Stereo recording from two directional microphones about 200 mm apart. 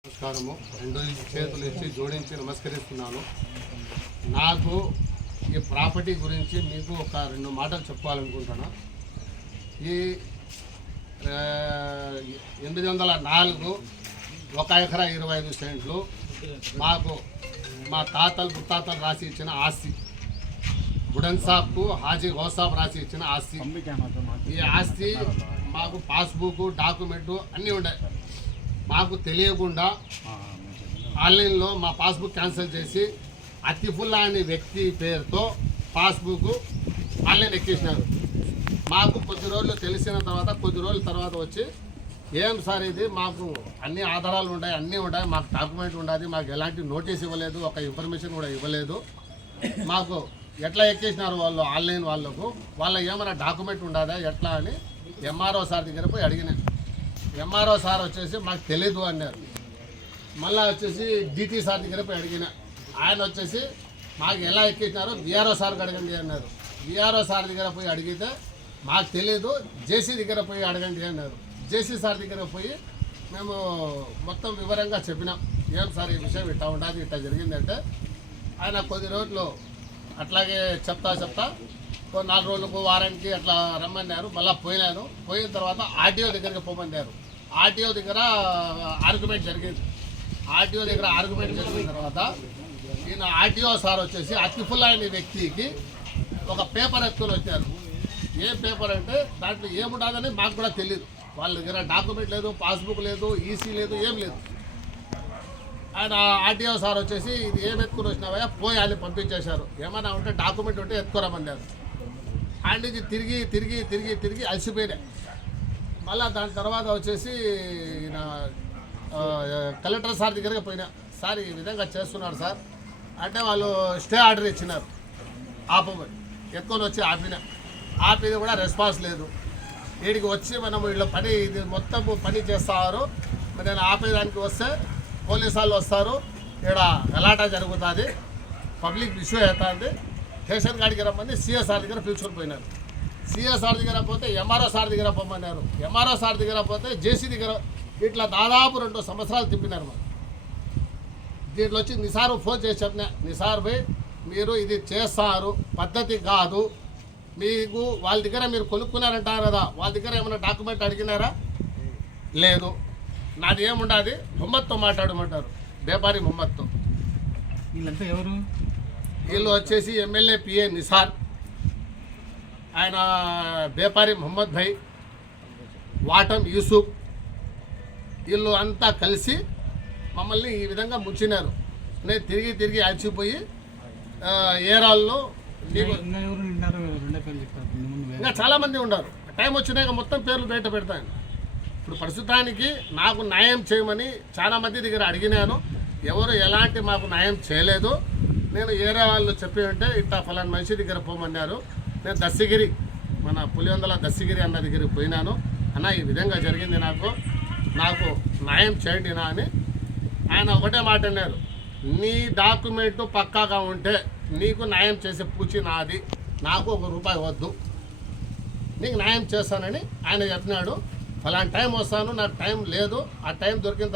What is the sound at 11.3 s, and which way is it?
Speech, 10° right (ahead or behind).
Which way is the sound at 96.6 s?
15° right (ahead or behind).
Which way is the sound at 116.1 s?
5° left (ahead or behind).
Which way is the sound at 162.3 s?
5° right (ahead or behind).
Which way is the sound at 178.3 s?
10° right (ahead or behind).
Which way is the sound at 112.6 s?
5° left (ahead or behind).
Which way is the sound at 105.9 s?
5° left (ahead or behind).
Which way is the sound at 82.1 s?
15° right (ahead or behind).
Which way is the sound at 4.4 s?
10° right (ahead or behind).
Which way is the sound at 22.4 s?
15° right (ahead or behind).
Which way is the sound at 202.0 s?
10° right (ahead or behind).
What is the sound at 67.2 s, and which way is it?
A man's voice, 20° right (ahead or behind).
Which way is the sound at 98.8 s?
15° right (ahead or behind).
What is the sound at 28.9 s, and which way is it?
A man's voice, 20° right (ahead or behind).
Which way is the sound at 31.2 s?
20° right (ahead or behind).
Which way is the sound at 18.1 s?
10° right (ahead or behind).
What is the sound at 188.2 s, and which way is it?
A man's voice, 10° right (ahead or behind).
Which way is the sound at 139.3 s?
Centre (ahead or behind).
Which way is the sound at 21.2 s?
15° right (ahead or behind).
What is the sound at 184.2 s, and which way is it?
A man's voice, 10° right (ahead or behind).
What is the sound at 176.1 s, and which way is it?
A man's voice, 15° right (ahead or behind).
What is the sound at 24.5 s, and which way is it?
A man's voice, 20° right (ahead or behind).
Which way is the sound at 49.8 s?
Centre (ahead or behind).